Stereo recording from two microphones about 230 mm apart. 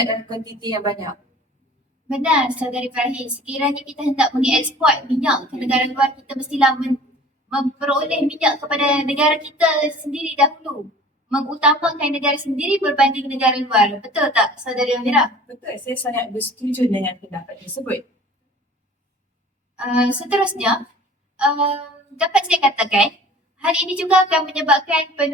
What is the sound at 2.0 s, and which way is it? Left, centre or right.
A woman's voice, centre.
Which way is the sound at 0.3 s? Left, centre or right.
Centre.